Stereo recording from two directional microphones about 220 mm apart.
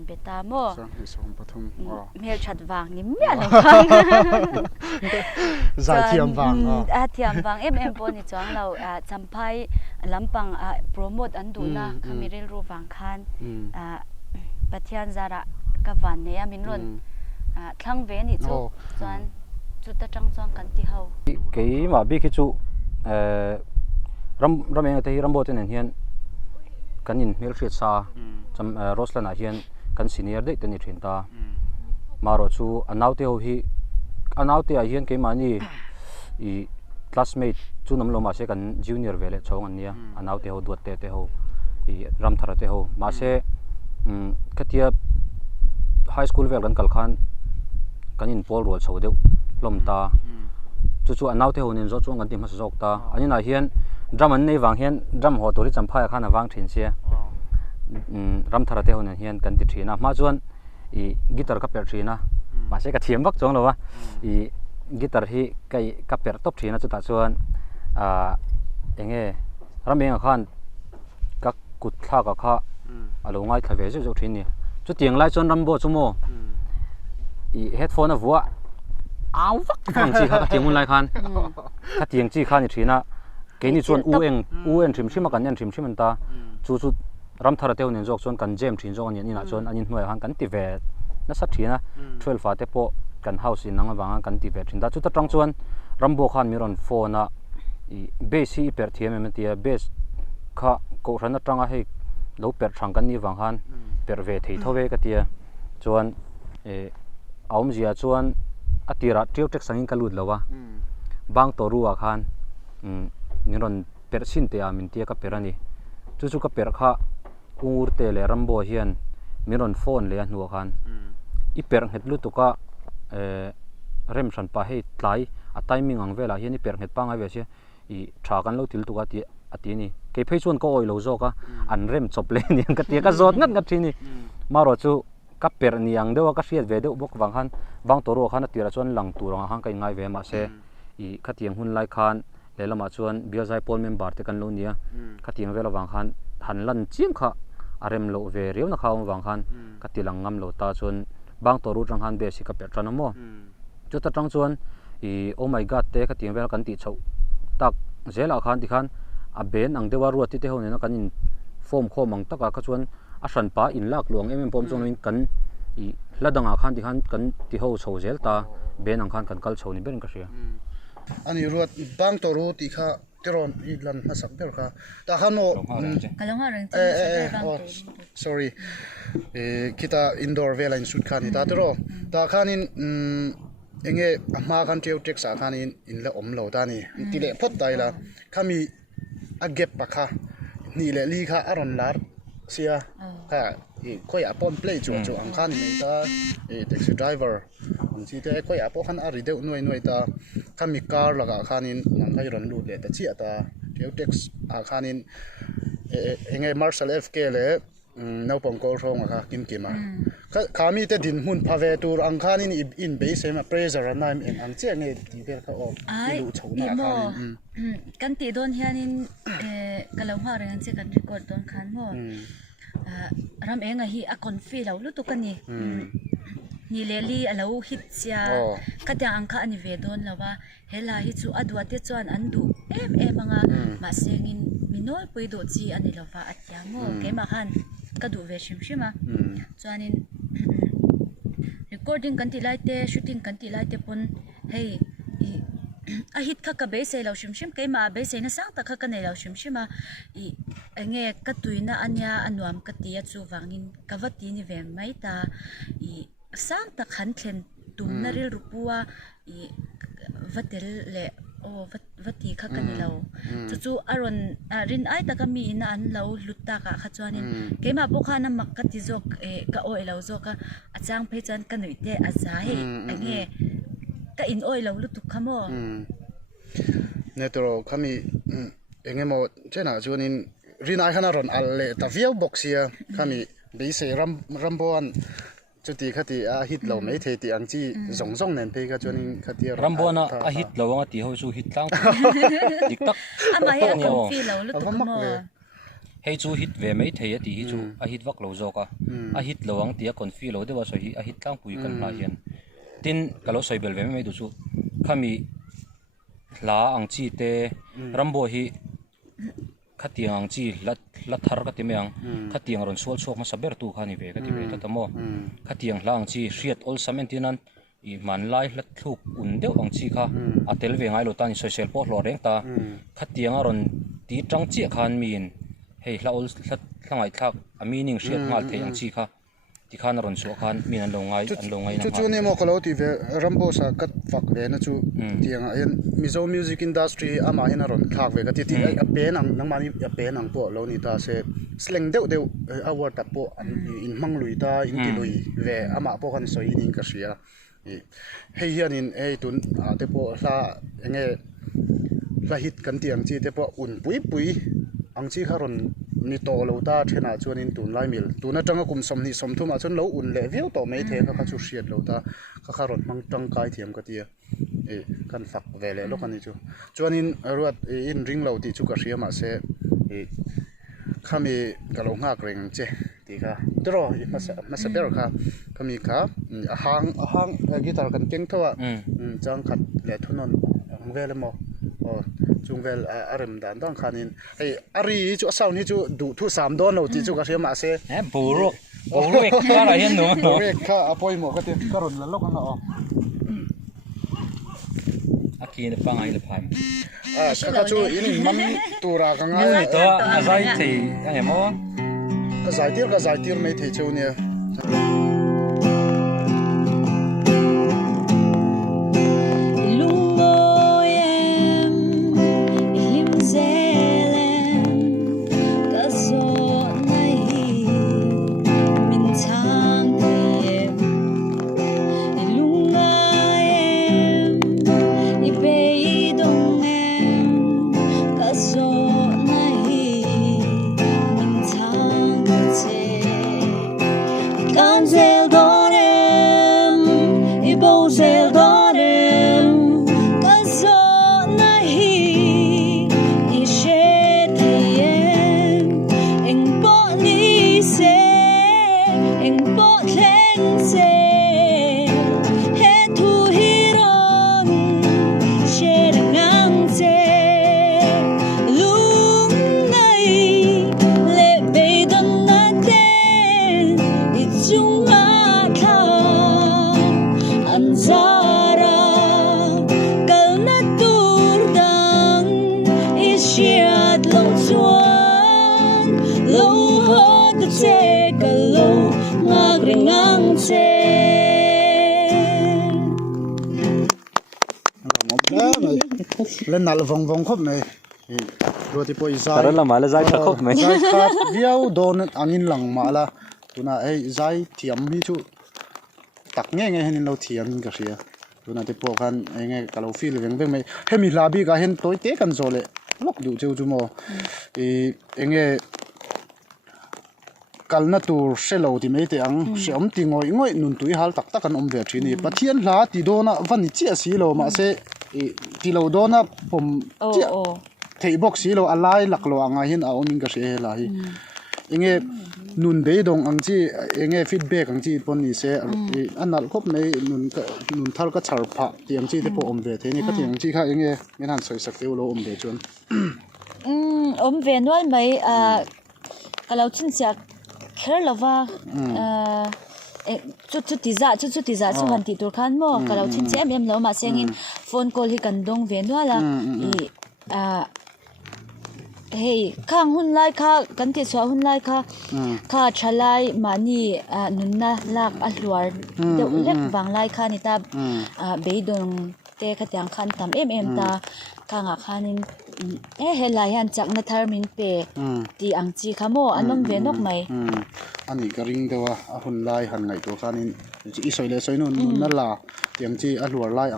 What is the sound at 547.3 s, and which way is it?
Speech, 20° left (ahead or behind).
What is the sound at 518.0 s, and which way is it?
Speech, centre (ahead or behind).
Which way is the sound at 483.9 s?
Centre (ahead or behind).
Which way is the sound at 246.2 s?
55° right (ahead or behind).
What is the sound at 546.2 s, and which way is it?
Speech, centre (ahead or behind).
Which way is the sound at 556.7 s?
20° left (ahead or behind).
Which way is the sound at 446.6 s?
30° left (ahead or behind).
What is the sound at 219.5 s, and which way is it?
Speech, 65° right (ahead or behind).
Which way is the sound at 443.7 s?
30° left (ahead or behind).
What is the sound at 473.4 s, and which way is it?
Music, 30° left (ahead or behind).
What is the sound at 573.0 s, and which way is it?
Speech, 5° right (ahead or behind).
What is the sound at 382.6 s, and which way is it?
Speech, 45° right (ahead or behind).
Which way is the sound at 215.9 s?
60° right (ahead or behind).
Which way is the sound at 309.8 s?
45° right (ahead or behind).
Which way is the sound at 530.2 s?
5° right (ahead or behind).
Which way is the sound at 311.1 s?
45° right (ahead or behind).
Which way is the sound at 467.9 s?
25° left (ahead or behind).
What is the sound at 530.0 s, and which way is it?
Speech, 20° left (ahead or behind).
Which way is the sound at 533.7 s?
20° left (ahead or behind).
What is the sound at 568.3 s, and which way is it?
Speech, centre (ahead or behind).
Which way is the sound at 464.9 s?
25° left (ahead or behind).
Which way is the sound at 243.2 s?
55° right (ahead or behind).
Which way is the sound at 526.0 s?
5° right (ahead or behind).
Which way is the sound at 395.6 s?
45° right (ahead or behind).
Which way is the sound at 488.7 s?
10° left (ahead or behind).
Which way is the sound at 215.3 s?
45° right (ahead or behind).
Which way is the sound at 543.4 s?
25° left (ahead or behind).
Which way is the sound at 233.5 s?
45° right (ahead or behind).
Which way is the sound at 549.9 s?
20° left (ahead or behind).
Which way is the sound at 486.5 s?
10° left (ahead or behind).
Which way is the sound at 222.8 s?
70° right (ahead or behind).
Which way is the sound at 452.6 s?
30° left (ahead or behind).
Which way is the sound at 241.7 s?
55° right (ahead or behind).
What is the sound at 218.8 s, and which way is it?
Speech, 45° right (ahead or behind).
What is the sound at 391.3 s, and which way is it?
Speech, 20° right (ahead or behind).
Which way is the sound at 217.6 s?
60° right (ahead or behind).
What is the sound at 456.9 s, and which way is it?
Music, 30° left (ahead or behind).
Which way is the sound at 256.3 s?
55° right (ahead or behind).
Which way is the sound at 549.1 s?
20° left (ahead or behind).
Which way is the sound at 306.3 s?
45° right (ahead or behind).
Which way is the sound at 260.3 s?
55° right (ahead or behind).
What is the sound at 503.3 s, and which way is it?
Speech, 5° right (ahead or behind).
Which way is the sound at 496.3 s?
Centre (ahead or behind).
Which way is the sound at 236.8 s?
45° right (ahead or behind).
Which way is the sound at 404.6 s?
10° left (ahead or behind).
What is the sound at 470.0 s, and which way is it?
Music, 30° left (ahead or behind).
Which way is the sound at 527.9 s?
Centre (ahead or behind).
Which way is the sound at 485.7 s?
30° left (ahead or behind).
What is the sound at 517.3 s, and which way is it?
Speech, 25° left (ahead or behind).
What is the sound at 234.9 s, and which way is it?
Speech, 60° right (ahead or behind).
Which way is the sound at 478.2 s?
30° left (ahead or behind).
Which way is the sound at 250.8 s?
55° right (ahead or behind).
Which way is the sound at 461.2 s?
30° left (ahead or behind).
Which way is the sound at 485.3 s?
15° left (ahead or behind).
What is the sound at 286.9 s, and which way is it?
Speech, 45° right (ahead or behind).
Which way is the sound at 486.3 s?
35° left (ahead or behind).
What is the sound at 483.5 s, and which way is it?
Music, 15° left (ahead or behind).